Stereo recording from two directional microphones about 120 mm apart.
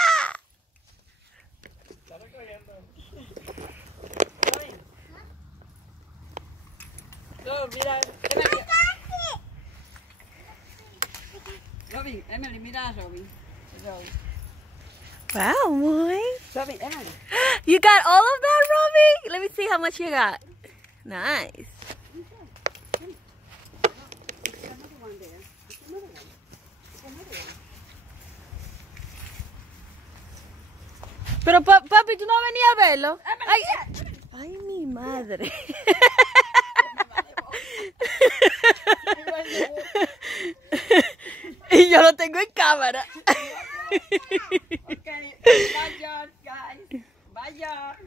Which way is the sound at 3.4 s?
70° right (ahead or behind).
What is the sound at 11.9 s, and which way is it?
Speech, 65° left (ahead or behind).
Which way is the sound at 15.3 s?
5° right (ahead or behind).